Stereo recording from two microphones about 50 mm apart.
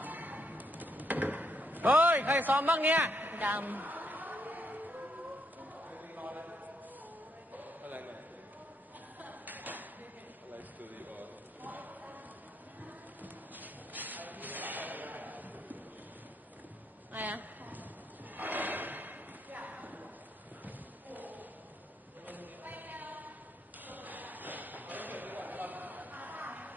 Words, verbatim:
เฮ้ยใครซ้อมบ้างเนี่ยดำอะไรเนี่ยอะไรสตูดิโออะไรอะ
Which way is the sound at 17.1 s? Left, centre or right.
Right.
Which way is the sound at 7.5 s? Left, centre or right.
Right.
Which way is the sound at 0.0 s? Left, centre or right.
Right.